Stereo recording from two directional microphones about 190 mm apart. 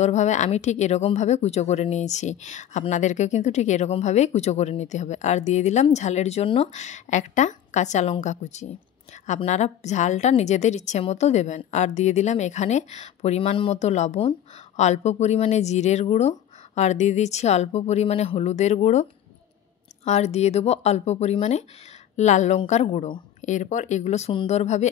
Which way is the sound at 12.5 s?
35° left (ahead or behind).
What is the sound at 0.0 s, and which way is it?
Speech, 40° left (ahead or behind).